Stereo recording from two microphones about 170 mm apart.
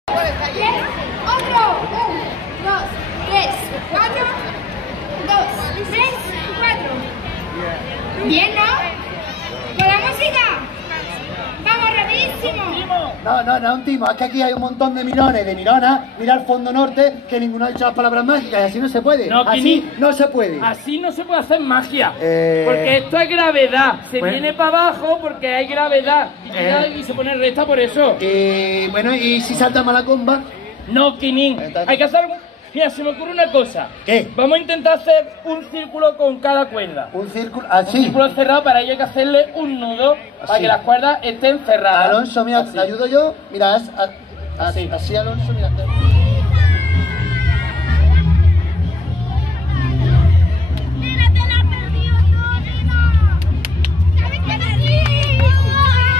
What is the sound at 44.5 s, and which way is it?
Speech, 20° left (ahead or behind).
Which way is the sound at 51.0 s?
55° right (ahead or behind).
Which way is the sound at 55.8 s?
70° right (ahead or behind).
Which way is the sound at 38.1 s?
25° left (ahead or behind).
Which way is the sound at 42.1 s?
15° left (ahead or behind).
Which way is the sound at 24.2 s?
15° right (ahead or behind).